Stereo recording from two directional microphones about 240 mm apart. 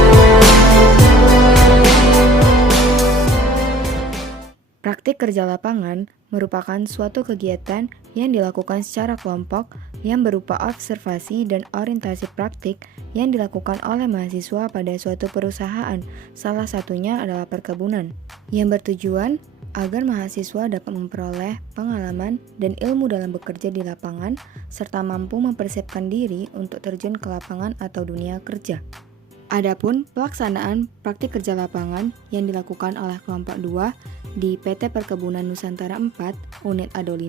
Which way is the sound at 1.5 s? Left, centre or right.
Centre.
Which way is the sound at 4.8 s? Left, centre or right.
Right.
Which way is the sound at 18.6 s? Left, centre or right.
Right.